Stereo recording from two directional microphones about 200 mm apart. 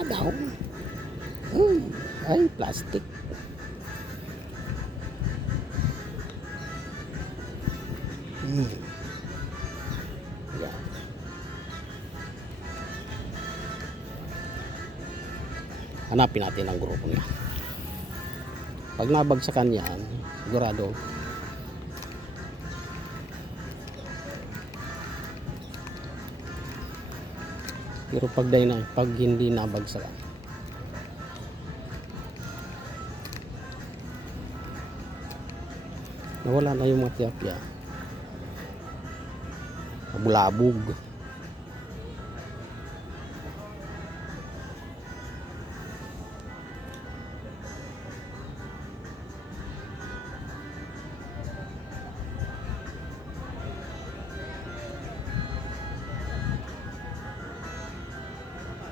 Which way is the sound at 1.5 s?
25° right (ahead or behind).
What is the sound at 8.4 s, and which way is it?
Speech, 30° right (ahead or behind).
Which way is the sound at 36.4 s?
20° right (ahead or behind).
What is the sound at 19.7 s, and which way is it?
Speech, 20° right (ahead or behind).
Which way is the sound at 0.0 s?
25° right (ahead or behind).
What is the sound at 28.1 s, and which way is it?
Speech, 20° right (ahead or behind).